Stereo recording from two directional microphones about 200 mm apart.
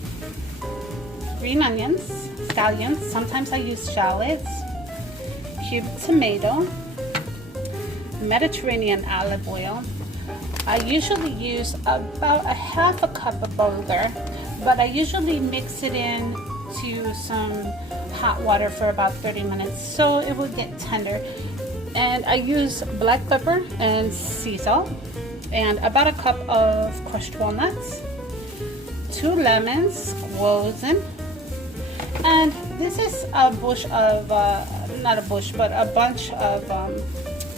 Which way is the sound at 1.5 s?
30° right (ahead or behind).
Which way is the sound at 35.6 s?
30° right (ahead or behind).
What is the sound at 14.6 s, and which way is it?
Speech, 25° right (ahead or behind).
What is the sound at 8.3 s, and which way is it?
Speech, 30° right (ahead or behind).